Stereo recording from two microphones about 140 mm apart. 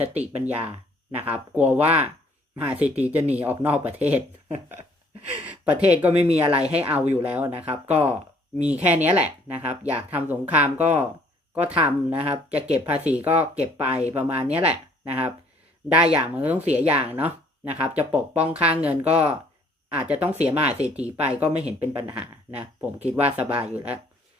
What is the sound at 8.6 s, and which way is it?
Speech, 10° right (ahead or behind).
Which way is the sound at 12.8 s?
10° right (ahead or behind).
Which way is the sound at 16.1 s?
10° right (ahead or behind).